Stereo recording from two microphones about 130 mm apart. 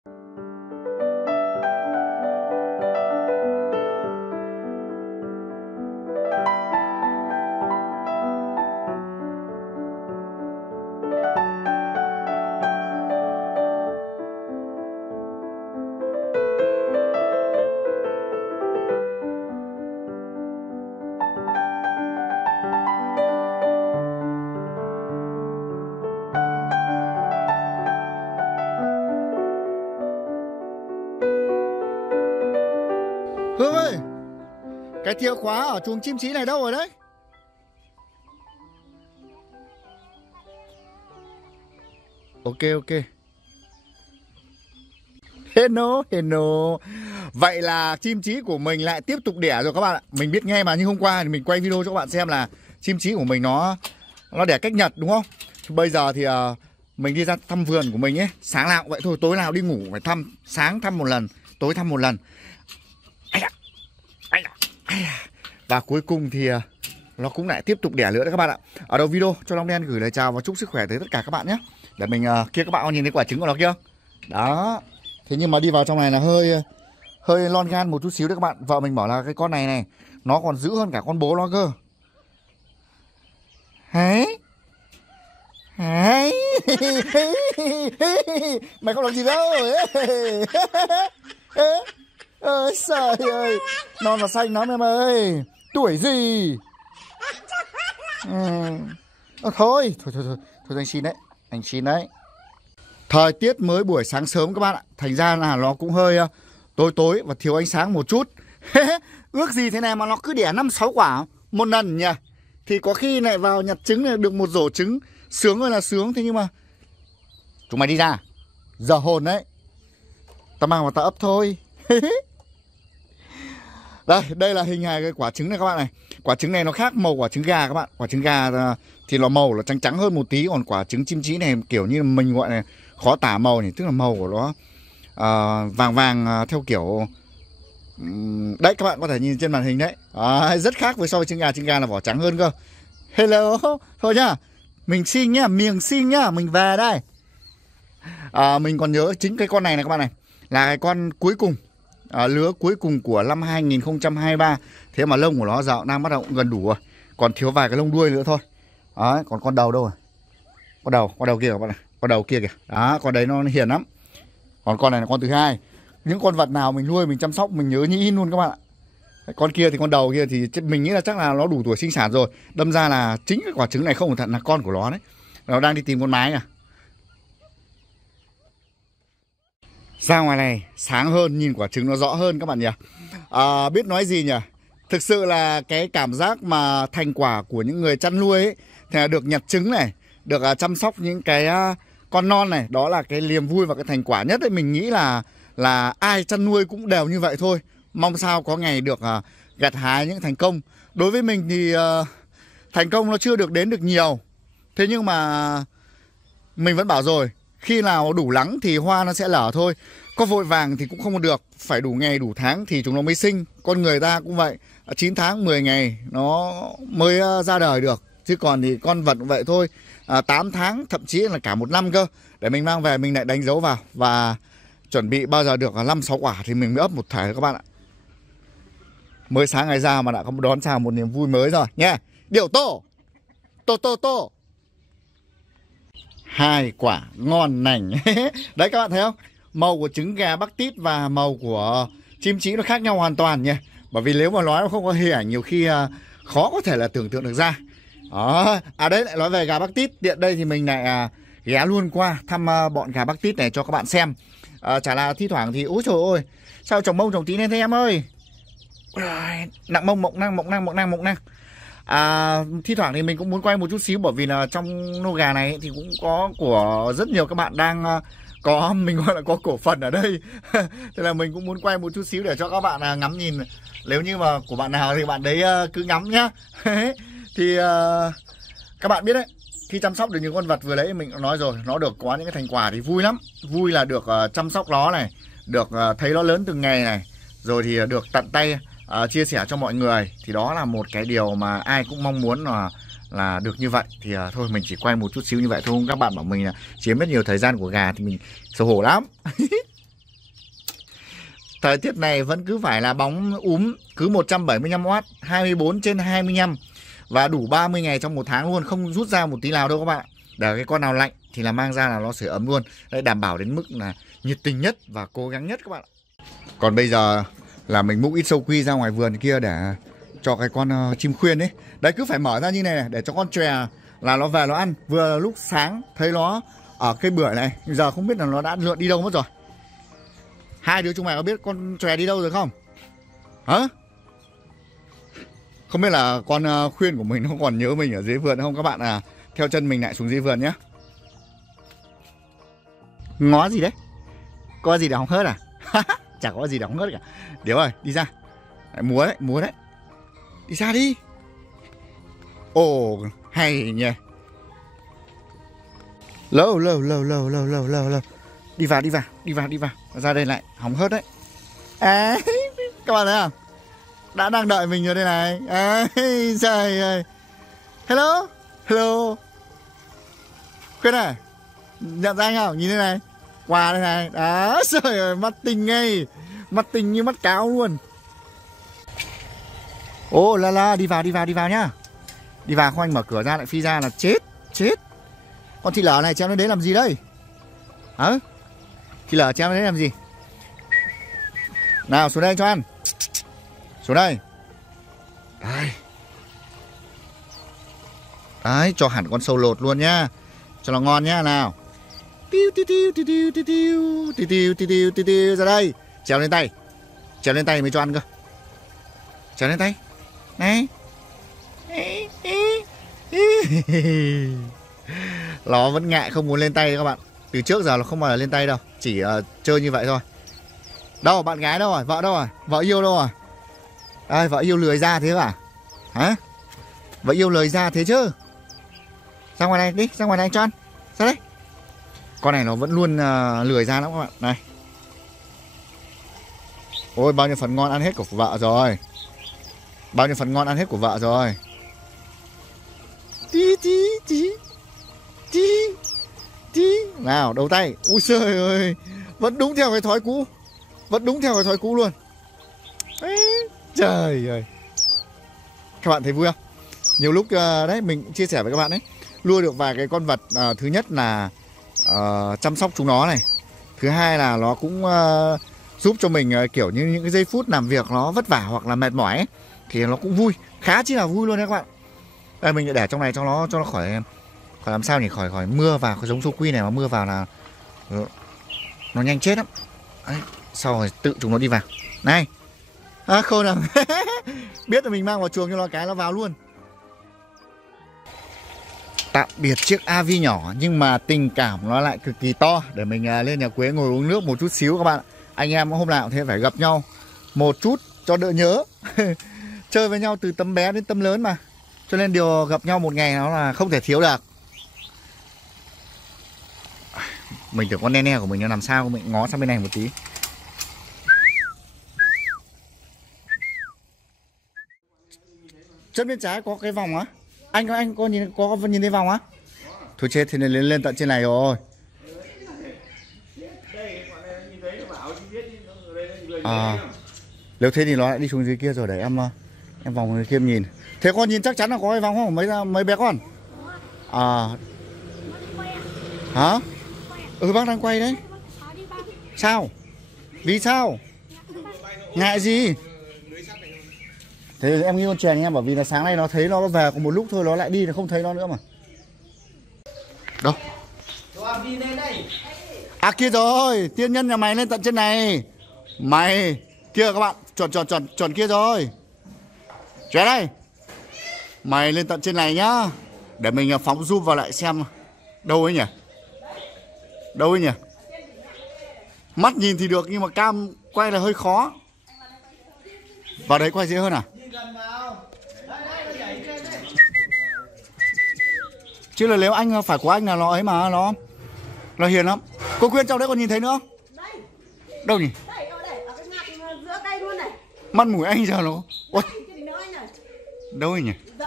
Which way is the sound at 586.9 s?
20° left (ahead or behind).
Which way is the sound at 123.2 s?
Centre (ahead or behind).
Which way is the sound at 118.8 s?
15° right (ahead or behind).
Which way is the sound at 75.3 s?
50° right (ahead or behind).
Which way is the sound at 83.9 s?
10° right (ahead or behind).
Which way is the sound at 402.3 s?
Centre (ahead or behind).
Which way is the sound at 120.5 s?
10° right (ahead or behind).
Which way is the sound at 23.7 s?
5° left (ahead or behind).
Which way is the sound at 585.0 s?
Centre (ahead or behind).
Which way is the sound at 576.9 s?
15° right (ahead or behind).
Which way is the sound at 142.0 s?
Centre (ahead or behind).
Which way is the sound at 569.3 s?
Centre (ahead or behind).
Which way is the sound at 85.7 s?
10° right (ahead or behind).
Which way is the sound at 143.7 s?
10° right (ahead or behind).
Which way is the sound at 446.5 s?
5° left (ahead or behind).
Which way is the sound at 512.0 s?
5° right (ahead or behind).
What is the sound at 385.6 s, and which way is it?
Speech, 20° left (ahead or behind).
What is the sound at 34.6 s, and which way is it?
Speech, 5° left (ahead or behind).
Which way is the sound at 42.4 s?
25° left (ahead or behind).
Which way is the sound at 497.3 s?
10° left (ahead or behind).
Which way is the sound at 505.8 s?
35° right (ahead or behind).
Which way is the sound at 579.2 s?
5° right (ahead or behind).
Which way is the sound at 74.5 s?
30° right (ahead or behind).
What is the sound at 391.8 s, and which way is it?
Speech, 5° right (ahead or behind).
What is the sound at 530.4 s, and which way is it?
A man's voice, centre (ahead or behind).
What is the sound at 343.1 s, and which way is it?
Speech, 5° right (ahead or behind).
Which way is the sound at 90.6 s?
20° right (ahead or behind).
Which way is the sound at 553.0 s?
5° left (ahead or behind).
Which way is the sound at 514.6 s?
5° left (ahead or behind).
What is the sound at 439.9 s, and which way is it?
Speech, centre (ahead or behind).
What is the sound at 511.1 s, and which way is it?
Whistling, 10° left (ahead or behind).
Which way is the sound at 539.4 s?
Centre (ahead or behind).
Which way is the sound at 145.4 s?
15° right (ahead or behind).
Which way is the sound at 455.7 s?
5° left (ahead or behind).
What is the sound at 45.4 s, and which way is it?
Speech, 10° right (ahead or behind).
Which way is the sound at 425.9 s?
5° right (ahead or behind).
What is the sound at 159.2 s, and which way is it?
Speech, 25° right (ahead or behind).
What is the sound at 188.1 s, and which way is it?
Speech, 20° left (ahead or behind).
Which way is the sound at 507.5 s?
5° left (ahead or behind).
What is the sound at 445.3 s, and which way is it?
Music, 5° left (ahead or behind).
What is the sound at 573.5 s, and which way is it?
A man's voice, centre (ahead or behind).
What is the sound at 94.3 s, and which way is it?
A man's voice, 15° right (ahead or behind).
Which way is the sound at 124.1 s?
Centre (ahead or behind).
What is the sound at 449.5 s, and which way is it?
Speech, centre (ahead or behind).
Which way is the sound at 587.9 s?
Centre (ahead or behind).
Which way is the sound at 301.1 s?
5° right (ahead or behind).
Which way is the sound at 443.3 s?
5° left (ahead or behind).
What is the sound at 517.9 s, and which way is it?
Speech, 40° left (ahead or behind).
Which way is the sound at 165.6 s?
15° right (ahead or behind).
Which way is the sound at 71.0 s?
25° right (ahead or behind).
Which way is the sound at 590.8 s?
5° right (ahead or behind).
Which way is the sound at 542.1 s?
Centre (ahead or behind).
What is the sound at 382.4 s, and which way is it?
Speech, 20° right (ahead or behind).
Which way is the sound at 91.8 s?
Centre (ahead or behind).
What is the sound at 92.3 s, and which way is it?
A woman's voice, 20° right (ahead or behind).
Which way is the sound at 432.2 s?
10° right (ahead or behind).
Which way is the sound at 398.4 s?
Centre (ahead or behind).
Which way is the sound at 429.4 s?
5° left (ahead or behind).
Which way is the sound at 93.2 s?
Centre (ahead or behind).